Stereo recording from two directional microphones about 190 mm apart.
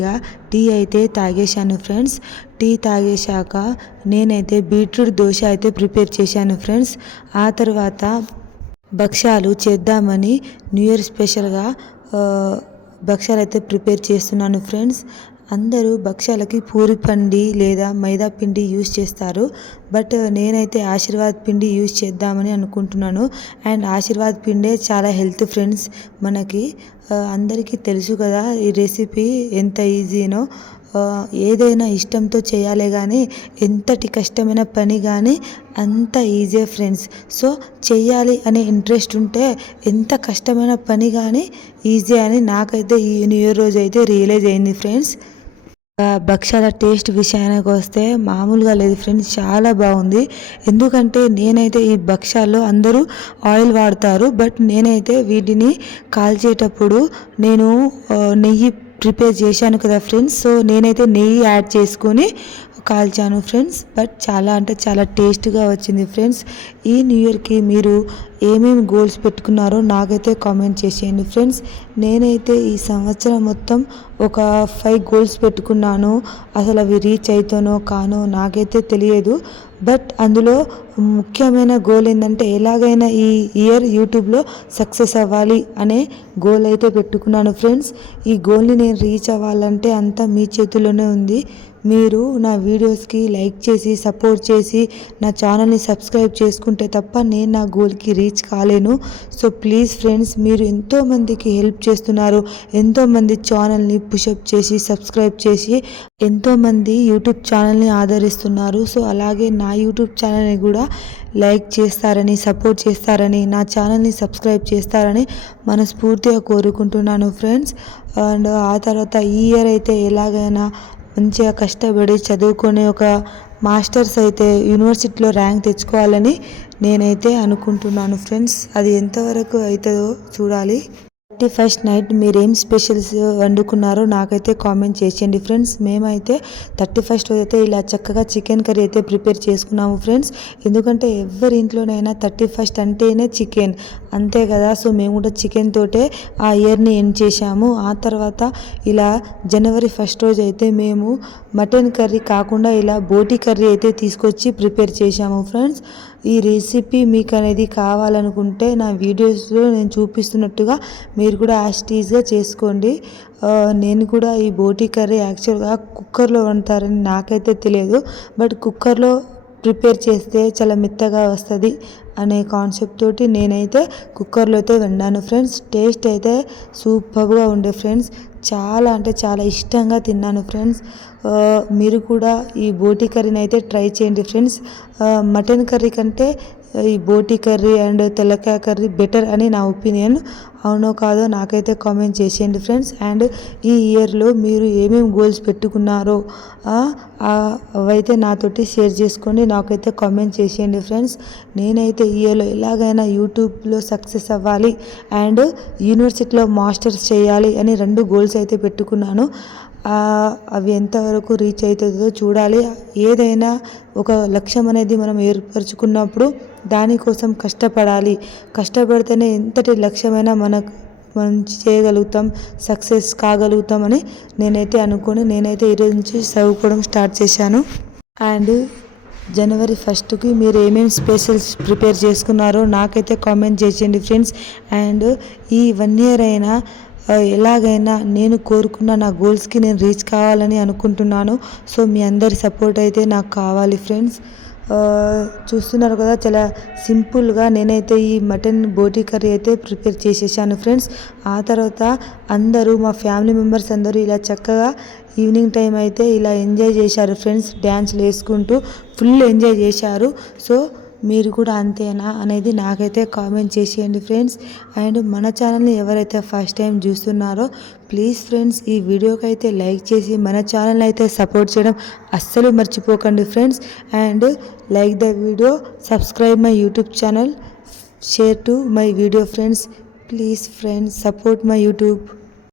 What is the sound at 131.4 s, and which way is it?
A woman's voice, 35° left (ahead or behind).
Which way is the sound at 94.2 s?
30° left (ahead or behind).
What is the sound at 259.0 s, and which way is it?
Speech, 35° left (ahead or behind).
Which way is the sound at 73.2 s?
30° left (ahead or behind).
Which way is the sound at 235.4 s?
35° left (ahead or behind).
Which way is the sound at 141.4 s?
30° left (ahead or behind).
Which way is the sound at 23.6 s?
30° left (ahead or behind).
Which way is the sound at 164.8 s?
25° left (ahead or behind).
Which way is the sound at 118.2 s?
30° left (ahead or behind).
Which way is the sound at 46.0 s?
45° left (ahead or behind).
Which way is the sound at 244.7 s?
25° left (ahead or behind).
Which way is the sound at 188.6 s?
25° left (ahead or behind).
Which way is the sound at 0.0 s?
40° left (ahead or behind).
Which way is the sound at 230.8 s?
45° left (ahead or behind).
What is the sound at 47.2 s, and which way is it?
A woman's voice, 45° left (ahead or behind).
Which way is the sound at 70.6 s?
30° left (ahead or behind).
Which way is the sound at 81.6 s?
30° left (ahead or behind).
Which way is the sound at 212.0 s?
30° left (ahead or behind).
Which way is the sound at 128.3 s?
20° left (ahead or behind).